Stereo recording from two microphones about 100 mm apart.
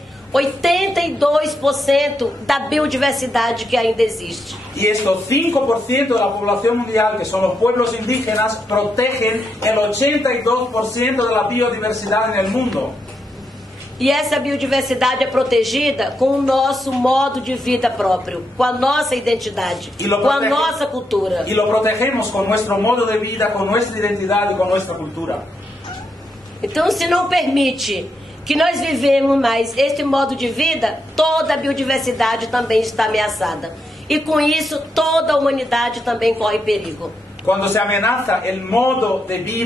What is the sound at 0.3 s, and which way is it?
A woman's voice, centre (ahead or behind).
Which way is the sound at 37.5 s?
25° left (ahead or behind).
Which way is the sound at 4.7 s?
30° left (ahead or behind).